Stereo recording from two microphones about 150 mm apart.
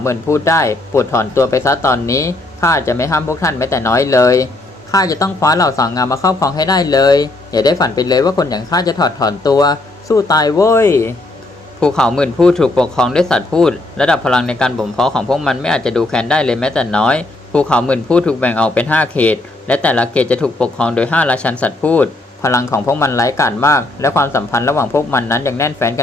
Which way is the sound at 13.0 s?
5° left (ahead or behind).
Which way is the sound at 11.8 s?
5° left (ahead or behind).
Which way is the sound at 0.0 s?
20° left (ahead or behind).